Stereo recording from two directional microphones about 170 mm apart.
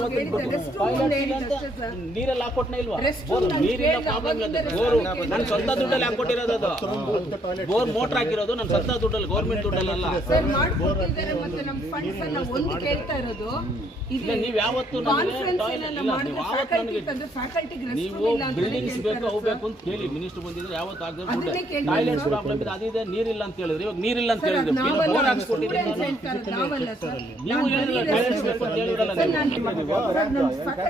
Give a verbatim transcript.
ನೀರೆಲ್ಲ ಹಾಕೊಟ್ನ ಇಲ್ವಾ? ನೀರಿನ ಪ್ರಾಬ್ಲಮ್ ಇಲ್ಲ. ಬೋರು ನನ್ನ ಸ್ವಂತ ದುಡ್ಡಲ್ಲಿ ಹಾಕೊಟ್ಟಿರೋದು. ಅದು ಬೋರ್ ಮೋಟರ್ ಹಾಕಿರೋದು ನನ್ನ ಸ್ವಂತ ದುಡ್ಡಲ್ಲಿ, ಗೌರ್ಮೆಂಟ್ ದುಡ್ಡಲ್ಲ. ನೀವ್ ಯಾವತ್ತು ನೀವು ಬಿಲ್ಡಿಂಗ್ಸ್ ಬೇಕು ಅವು ಬೇಕು ಅಂತ ಕೇಳಿ ಮಿನಿಸ್ಟರ್ ಬಂದಿದ್ರೆ ಯಾವತ್ತು ಆಗದೆ ಟಾಯ್ಲೆಟ್ಸ್ ಪ್ರಾಬ್ಲಮ್ ಇದೆ, ಅದಿದೆ, ನೀರಿಲ್ಲ ಅಂತ ಹೇಳಿದ್ರೆ ಇವಾಗ ನೀರಿಲ್ಲ ಅಂತ ಹೇಳಿದ್ರೆ ಬೋರ್ ಹಾಕ್ಸ್ಕೊಟ್ಟಿದ್ದೀವಿ. ನೀವು ಹೇಳಿದ್ರೆ ಟಾಯ್ಲೆಟ್ಸ್ ಬೇಕು ಅಂತ ಹೇಳಿರಲ್ಲ.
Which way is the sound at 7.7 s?
5° left (ahead or behind).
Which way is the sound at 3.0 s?
25° left (ahead or behind).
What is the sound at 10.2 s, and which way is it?
Speech, 20° left (ahead or behind).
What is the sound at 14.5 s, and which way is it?
Speech, centre (ahead or behind).